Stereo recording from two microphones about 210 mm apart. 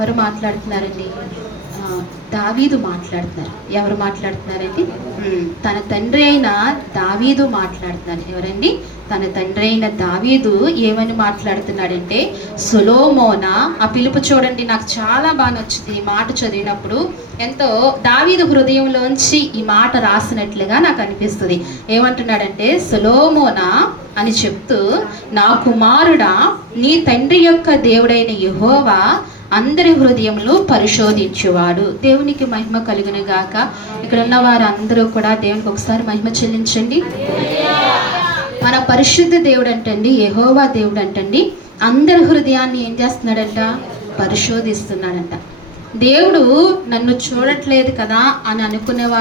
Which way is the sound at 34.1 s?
55° left (ahead or behind).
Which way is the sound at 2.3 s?
55° left (ahead or behind).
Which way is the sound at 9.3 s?
55° left (ahead or behind).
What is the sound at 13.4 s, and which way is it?
A woman's voice, 55° left (ahead or behind).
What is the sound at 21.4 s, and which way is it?
A woman's voice, 55° left (ahead or behind).